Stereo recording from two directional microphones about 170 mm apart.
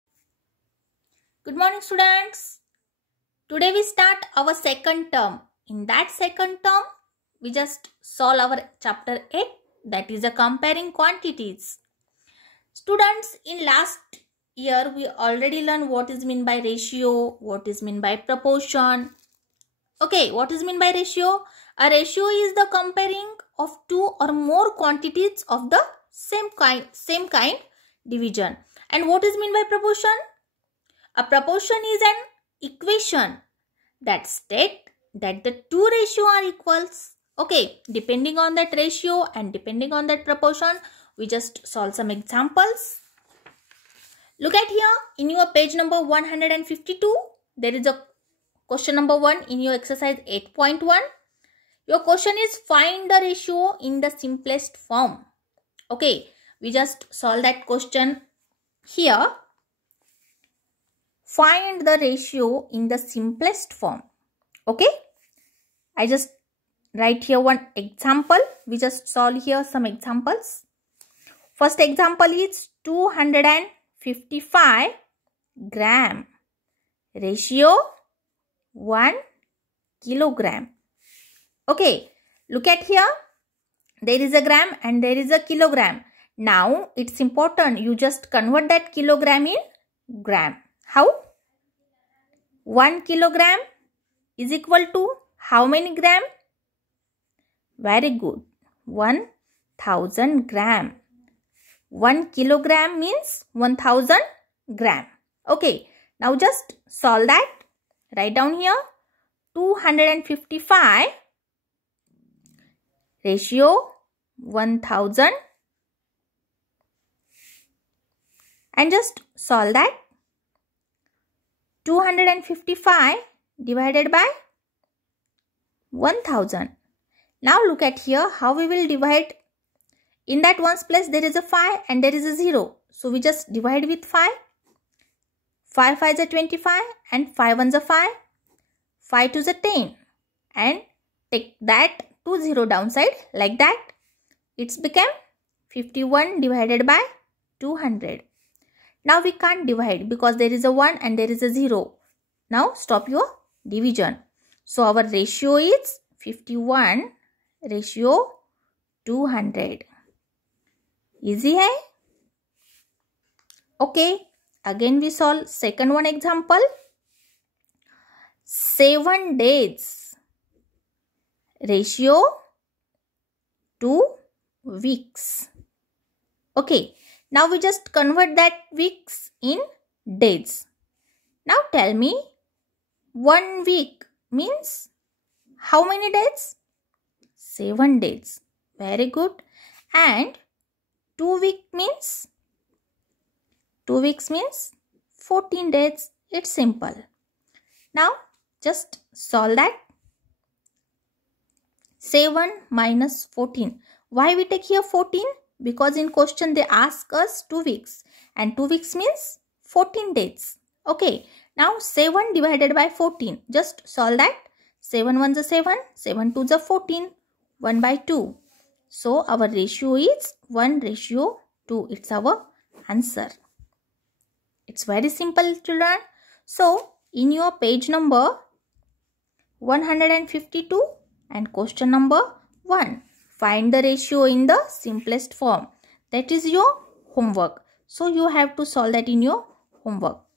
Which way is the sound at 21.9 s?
30° left (ahead or behind).